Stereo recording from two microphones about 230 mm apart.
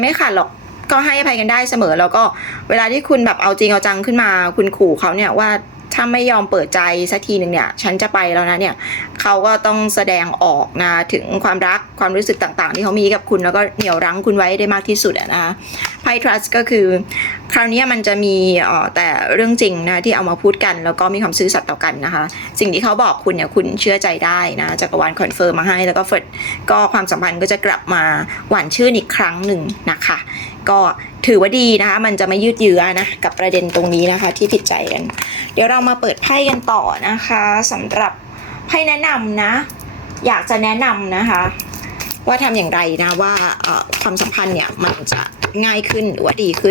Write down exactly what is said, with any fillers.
ไม่ขาดหรอกก็ให้อภัยกันได้เสมอแล้วก็เวลาที่คุณแบบเอาจริงเอาจังขึ้นมาคุณขู่เขาเนี่ยว่าถ้าไม่ยอมเปิดใจสักทีหนึ่งเนี่ยฉันจะไปแล้วนะเนี่ยเขาก็ต้องแสดงออกนะถึงความรักความรู้สึกต่างๆที่เขามีกับคุณแล้วก็เหนี่ยวรั้งคุณไว้ได้มากที่สุดนะคะไพ่ trust ก็คือคราวนี้มันจะมีเอ่อแต่เรื่องจริงนะที่เอามาพูดกันแล้วก็มีความซื่อสัตย์ต่อกันนะคะสิ่งที่เขาบอกคุณเนี่ยคุณเชื่อใจได้นะจักรวาลคอนเฟิร์มมาให้แล้วก็เฟิร์สก็ความสัมพันธ์ก็จะกลับมาหวานชื่นอีกครั้งหนึ่งนะคะก็ถือว่าดีนะคะมันจะไม่ยืดเยื้อนะกับประเด็นตรงนี้นะคะที่ผิดใจกันเดี๋ยวเรามาเปิดไพ่กันต่อนะคะสำหรับไพ่แนะนำนะอยากจะแนะนำนะคะว่าทำอย่างไรนะว่าความสัมพันธ์เนี่ยมันจะง่ายขึ้นหรือว่าดีขึ้น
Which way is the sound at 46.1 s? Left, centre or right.
Left.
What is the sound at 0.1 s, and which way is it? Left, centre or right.
A woman's voice, centre.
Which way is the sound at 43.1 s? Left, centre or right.
Left.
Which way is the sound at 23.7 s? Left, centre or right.
Left.